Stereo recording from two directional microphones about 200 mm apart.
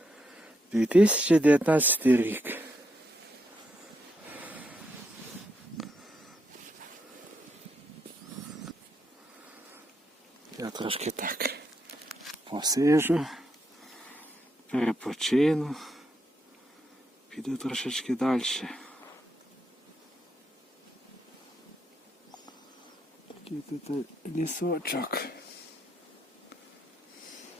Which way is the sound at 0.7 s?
5° right (ahead or behind).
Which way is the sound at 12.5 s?
20° right (ahead or behind).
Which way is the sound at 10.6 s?
20° right (ahead or behind).